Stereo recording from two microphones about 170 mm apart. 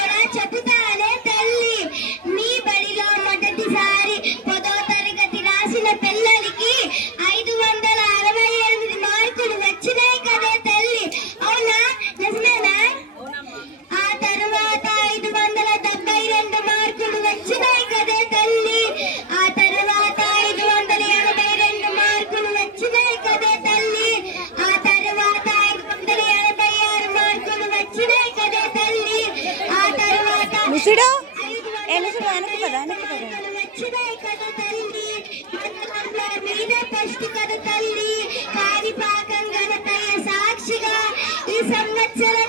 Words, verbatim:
చెబుతానే తల్లి, మీ బడిలో మొదటిసారి పదో తరగతి రాసిన పిల్లలకి ఐదు వందల అరవై ఎనిమిది మార్కులు వచ్చినాయి కదా తల్లి, అవునా? నిజమేనా? ఆ తర్వాత ఐదు వందల డెబ్బై రెండు మార్కులు వచ్చినాయి కదా తల్లి, ఆ తర్వాత ఐదు వందల ఎనభై రెండు మార్కులు వచ్చినాయి కదా తల్లి, ఆ తర్వాత ఐదు వందల ఎనభై ఆరు మార్కులు వచ్చినాయి కదా తల్లి, ఆ తర్వాత వచ్చినాయి కదా తల్లి. మీదే ఫస్ట్ కదా తల్లి. కాణిపాకం గణపయ్య సాక్షిగా ఈ సంవత్సరం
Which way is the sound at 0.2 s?
50° left (ahead or behind).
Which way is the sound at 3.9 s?
55° left (ahead or behind).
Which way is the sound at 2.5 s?
55° left (ahead or behind).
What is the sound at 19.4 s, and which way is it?
Music, 50° left (ahead or behind).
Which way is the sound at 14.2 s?
50° left (ahead or behind).